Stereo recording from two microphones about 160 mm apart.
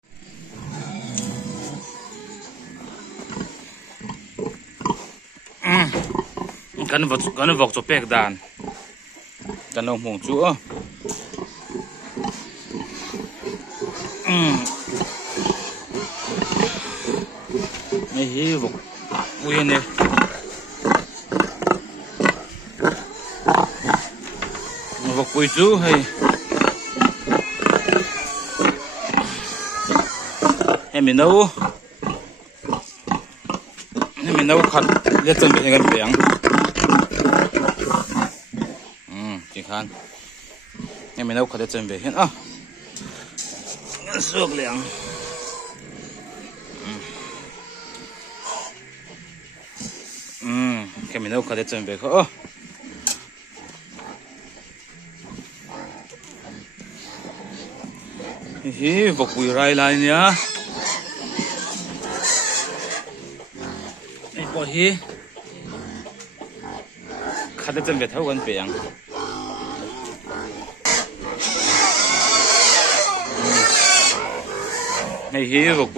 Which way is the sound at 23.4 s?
20° right (ahead or behind).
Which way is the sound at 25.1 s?
5° right (ahead or behind).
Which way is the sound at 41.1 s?
5° left (ahead or behind).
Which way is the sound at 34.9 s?
25° left (ahead or behind).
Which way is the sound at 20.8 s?
20° right (ahead or behind).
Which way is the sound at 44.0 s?
5° right (ahead or behind).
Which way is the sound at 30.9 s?
5° left (ahead or behind).